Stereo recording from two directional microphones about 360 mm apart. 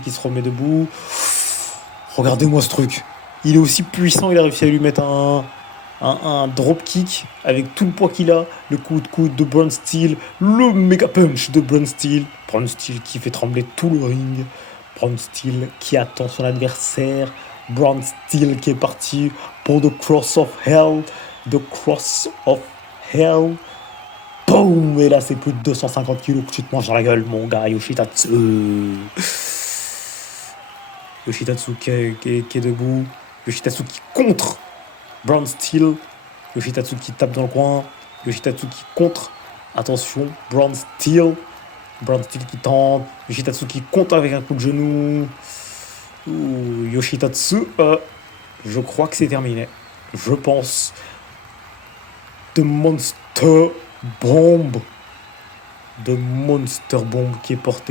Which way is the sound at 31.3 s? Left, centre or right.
Left.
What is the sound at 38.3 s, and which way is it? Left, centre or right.
Speech, left.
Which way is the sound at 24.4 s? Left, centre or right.
Centre.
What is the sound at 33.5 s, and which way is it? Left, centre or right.
Speech, left.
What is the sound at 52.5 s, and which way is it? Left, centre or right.
Speech, left.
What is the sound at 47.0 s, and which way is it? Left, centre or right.
Speech, left.